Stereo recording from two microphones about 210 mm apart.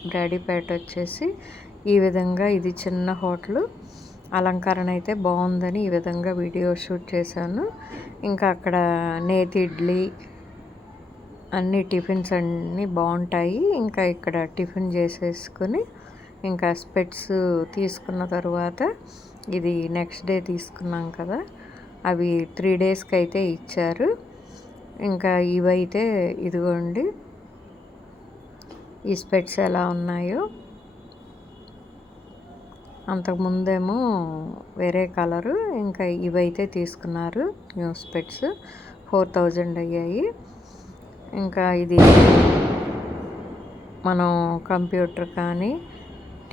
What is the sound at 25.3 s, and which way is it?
Speech, 5° left (ahead or behind).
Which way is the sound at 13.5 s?
25° left (ahead or behind).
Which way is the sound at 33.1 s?
5° left (ahead or behind).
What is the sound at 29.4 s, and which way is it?
Speech, 5° left (ahead or behind).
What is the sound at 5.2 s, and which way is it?
A woman's voice, 5° left (ahead or behind).